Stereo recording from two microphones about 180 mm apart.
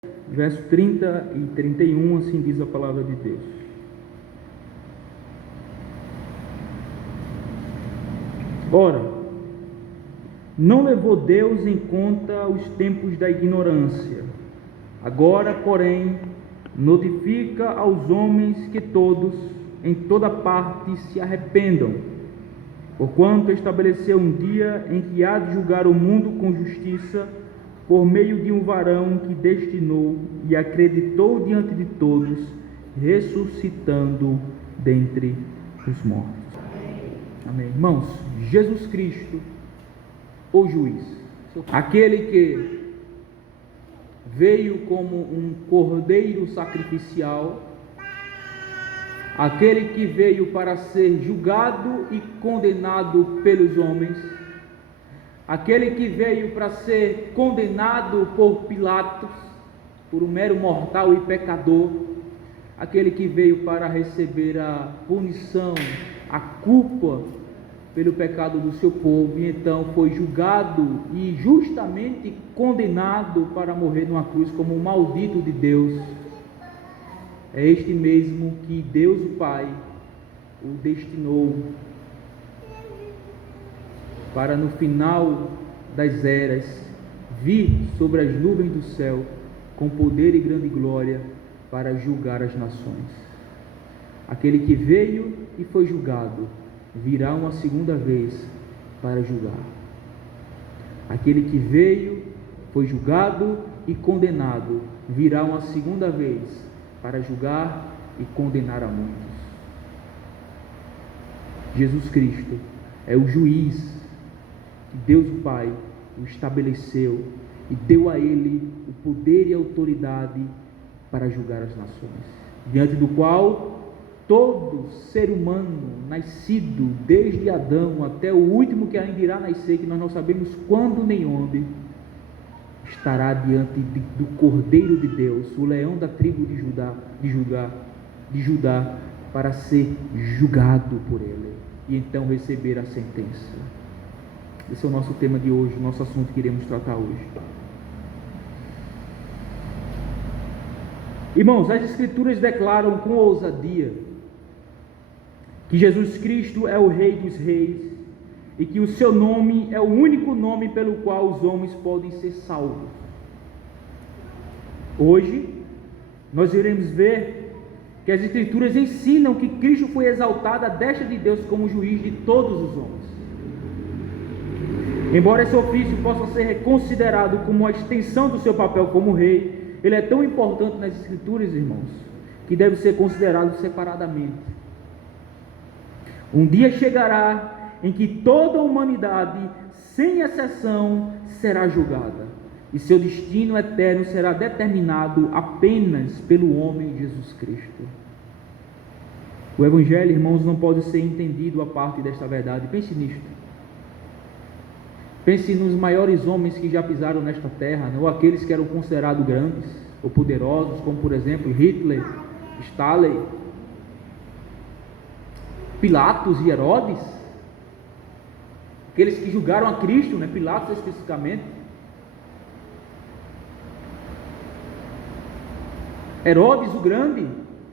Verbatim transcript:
verso trinta e trinta e um, assim diz a palavra de Deus. Ora, não levou Deus em conta os tempos da ignorância. Agora, porém, notifica aos homens que todos, em toda parte, se arrependam, porquanto estabeleceu um dia em que há de julgar o mundo com justiça, por meio de um varão que destinou e acreditou diante de todos, ressuscitando dentre os mortos. Amém. Irmãos, Jesus Cristo, o juiz, aquele que veio como um cordeiro sacrificial, aquele que veio para ser julgado e condenado pelos homens, aquele que veio para ser condenado por Pilatos, por um mero mortal e pecador, aquele que veio para receber a punição, a culpa pelo pecado do seu povo, e então foi julgado e justamente condenado para morrer numa cruz como um maldito de Deus. É este mesmo que Deus o Pai o destinou para, no final das eras, vir sobre as nuvens do céu com poder e grande glória para julgar as nações. Aquele que veio e foi julgado virá uma segunda vez para julgar. Aquele que veio, foi julgado e condenado, virá uma segunda vez para julgar e condenar a muitos. Jesus Cristo é o juiz que Deus o Pai o estabeleceu e deu a ele o poder e a autoridade para julgar as nações, diante do qual todo ser humano nascido desde Adão até o último que ainda irá nascer, que nós não sabemos quando nem onde, estará diante de, do Cordeiro de Deus, o leão da tribo de Judá, de Judá, de Judá, para ser julgado por ele e então receber a sentença. Esse é o nosso tema de hoje, o nosso assunto que iremos tratar hoje. Irmãos, as Escrituras declaram com ousadia que Jesus Cristo é o Rei dos Reis e que o seu nome é o único nome pelo qual os homens podem ser salvos. Hoje, nós iremos ver que as Escrituras ensinam que Cristo foi exaltado à destra de Deus como juiz de todos os homens. Embora esse ofício possa ser considerado como a extensão do seu papel como rei, ele é tão importante nas Escrituras, irmãos, que deve ser considerado separadamente. Um dia chegará em que toda a humanidade, sem exceção, será julgada, e seu destino eterno será determinado apenas pelo homem Jesus Cristo. O Evangelho, irmãos, não pode ser entendido a parte desta verdade. Pense nisto. Pense nos maiores homens que já pisaram nesta terra, ou aqueles que eram considerados grandes ou poderosos, como por exemplo Hitler, Stalin, Pilatos e Herodes, aqueles que julgaram a Cristo, né? Pilatos especificamente. Herodes o Grande,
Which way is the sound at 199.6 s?
55° right (ahead or behind).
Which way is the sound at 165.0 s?
55° right (ahead or behind).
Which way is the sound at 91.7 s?
50° right (ahead or behind).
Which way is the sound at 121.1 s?
50° right (ahead or behind).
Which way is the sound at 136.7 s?
55° right (ahead or behind).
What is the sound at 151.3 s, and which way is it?
A man's voice, 55° right (ahead or behind).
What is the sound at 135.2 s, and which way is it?
A man's voice, 50° right (ahead or behind).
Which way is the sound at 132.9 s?
55° right (ahead or behind).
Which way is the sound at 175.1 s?
55° right (ahead or behind).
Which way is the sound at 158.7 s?
55° right (ahead or behind).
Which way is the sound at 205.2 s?
55° right (ahead or behind).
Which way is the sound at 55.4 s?
55° right (ahead or behind).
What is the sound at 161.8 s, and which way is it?
A man's voice, 65° right (ahead or behind).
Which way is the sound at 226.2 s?
55° right (ahead or behind).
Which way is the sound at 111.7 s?
50° right (ahead or behind).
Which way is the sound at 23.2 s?
55° right (ahead or behind).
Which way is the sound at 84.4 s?
55° right (ahead or behind).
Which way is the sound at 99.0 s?
55° right (ahead or behind).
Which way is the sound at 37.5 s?
45° right (ahead or behind).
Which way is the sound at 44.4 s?
55° right (ahead or behind).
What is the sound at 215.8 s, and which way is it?
A man's voice, 55° right (ahead or behind).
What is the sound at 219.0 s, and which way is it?
A man's voice, 55° right (ahead or behind).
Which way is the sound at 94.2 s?
55° right (ahead or behind).